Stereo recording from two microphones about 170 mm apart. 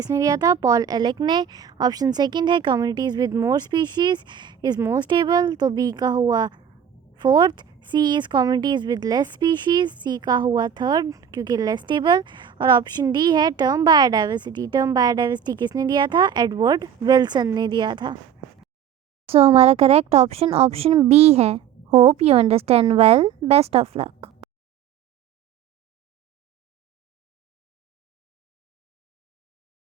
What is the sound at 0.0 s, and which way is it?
Speech, 20° right (ahead or behind).